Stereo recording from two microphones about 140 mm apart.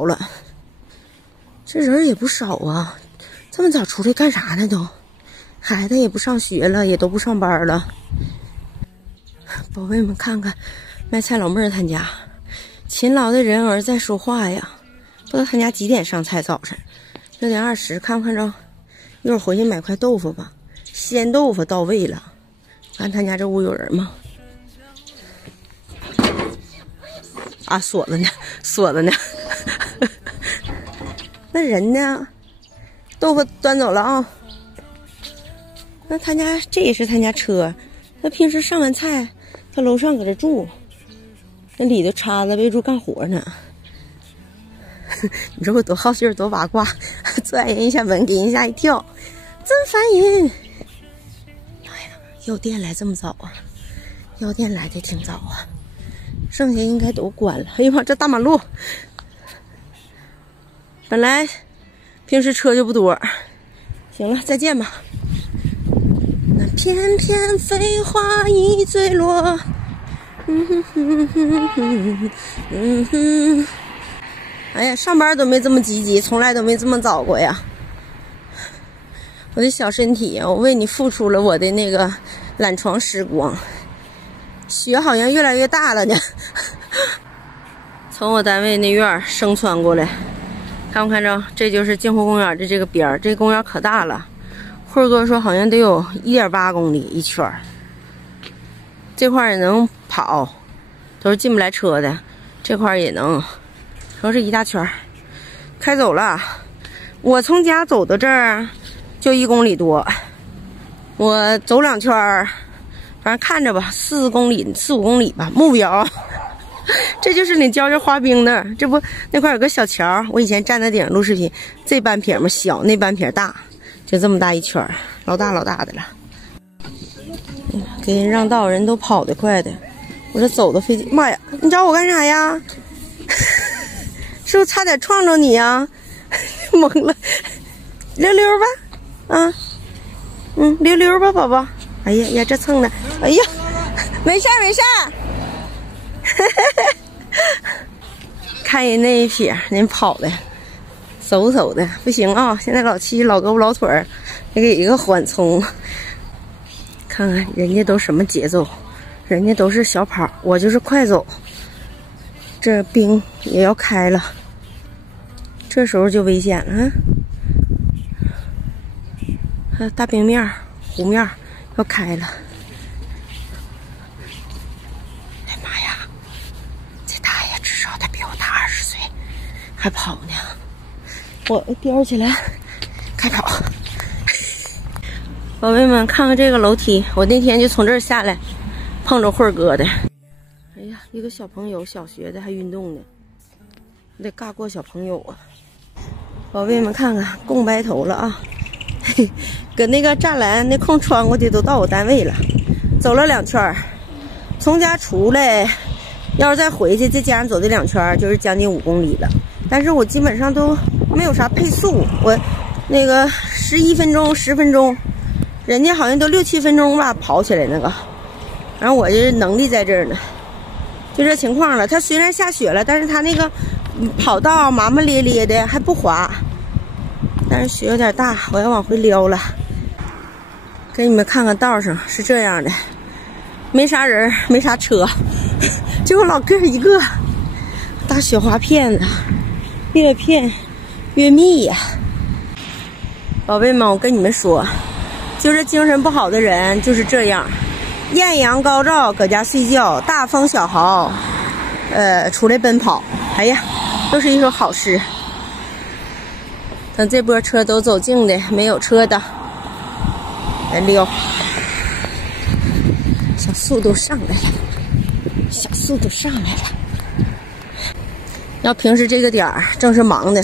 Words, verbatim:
了，这人也不少啊，这么早出来干啥呢？都孩子也不上学了，也都不上班了。宝贝们，看看卖菜老妹儿他家，勤劳的人儿在说话呀。不知道他家几点上菜？早晨六点二十，看不看着？一会儿回去买块豆腐吧，鲜豆腐到位了。看他家这屋有人吗？啊，锁着呢，锁着呢。那人呢？豆腐端走了啊。那他家这也是他家车，他平时上完菜，他楼上搁这住，那里头插着备注干活呢。你说我多好劲儿，多八卦，拽人一下门，给人吓一跳，真烦人。哎呀，药店来这么早啊？药店来的挺早啊，剩下应该都关了。哎呀妈，这大马路，本来平时车就不多。行了，再见吧。那片片飞花已坠落。嗯哼哼哼哼嗯哼。哎呀，上班都没这么积极，从来都没这么早过呀！我的小身体呀，我为你付出了我的那个懒床时光。雪好像越来越大了呢。从我单位那院儿生穿过来，看不看着？这就是镜湖公园的这个边儿，这公园可大了。慧哥说好像得有 一点八公里一圈儿，这块儿也能跑，都是进不来车的，这块儿也能。说是一大圈，开走了。我从家走到这儿就一公里多，我走两圈，反正看着吧，四公里、四五公里吧，目标。这就是领娇娇滑冰的，这不那块有个小桥，我以前站在顶上录视频，这半撇嘛小，那半撇大，就这么大一圈，老大老大的了。给人让道，人都跑得快的，我这走的飞机，妈呀！你找我干啥呀？是不是差点撞着你呀？懵了，溜溜吧，啊，嗯，溜溜吧，宝宝。哎呀呀，这蹭的，哎呀，没事儿没事儿。看人那一撇，人跑的，嗖嗖的，不行啊！现在老七老胳膊老腿儿，得给一个缓冲。看看人家都什么节奏，人家都是小跑，我就是快走。这冰也要开了。这时候就危险了，啊！还有大冰面、湖面要开了。哎妈呀，这大爷至少得比我大二十岁，还跑呢！我叼起来，开跑！宝贝们，看看这个楼梯，我那天就从这儿下来，碰着慧儿哥的。哎呀，一个小朋友，小学的还运动呢，得尬过小朋友啊！宝贝们，看看供白头了啊！嘿，搁那个栅栏那空穿过去，都到我单位了。走了两圈，从家出来，要是再回去，再加上走这两圈，就是将近五公里了。但是我基本上都没有啥配速，我那个十一分钟、十分钟，人家好像都六七分钟吧跑起来那个。反正我这能力在这儿呢，就这情况了。它虽然下雪了，但是它那个跑道麻麻咧咧的，还不滑。但是雪有点大，我要往回撩了。给你们看看道上是这样的，没啥人，没啥车，就我老个一个。大雪花片子，越片越密呀！宝贝们，我跟你们说，就是精神不好的人就是这样，艳阳高照搁家睡觉，大风小豪，呃，出来奔跑。哎呀，都是一首好诗。等这波车都走近的，没有车的，来溜，小速度上来了，小速度上来了。要平时这个点儿正是忙的，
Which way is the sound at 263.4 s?
25° left (ahead or behind).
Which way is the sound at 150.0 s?
30° left (ahead or behind).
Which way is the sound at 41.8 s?
45° left (ahead or behind).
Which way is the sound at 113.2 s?
15° left (ahead or behind).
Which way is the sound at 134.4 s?
20° left (ahead or behind).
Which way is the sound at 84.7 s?
25° left (ahead or behind).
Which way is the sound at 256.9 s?
20° left (ahead or behind).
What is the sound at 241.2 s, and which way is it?
Speech, 35° left (ahead or behind).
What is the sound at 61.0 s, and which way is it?
Speech, 10° left (ahead or behind).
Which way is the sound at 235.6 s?
50° left (ahead or behind).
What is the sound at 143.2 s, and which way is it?
Speech, 35° left (ahead or behind).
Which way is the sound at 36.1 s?
30° left (ahead or behind).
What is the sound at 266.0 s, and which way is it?
Speech, 35° left (ahead or behind).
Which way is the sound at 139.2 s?
20° left (ahead or behind).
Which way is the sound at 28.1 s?
Centre (ahead or behind).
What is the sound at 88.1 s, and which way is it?
Speech, 10° left (ahead or behind).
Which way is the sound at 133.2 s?
20° left (ahead or behind).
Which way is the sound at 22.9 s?
25° left (ahead or behind).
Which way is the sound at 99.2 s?
25° left (ahead or behind).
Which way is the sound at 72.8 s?
15° left (ahead or behind).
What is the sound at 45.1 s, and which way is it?
Speech, 25° left (ahead or behind).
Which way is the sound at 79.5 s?
25° left (ahead or behind).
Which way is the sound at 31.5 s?
20° left (ahead or behind).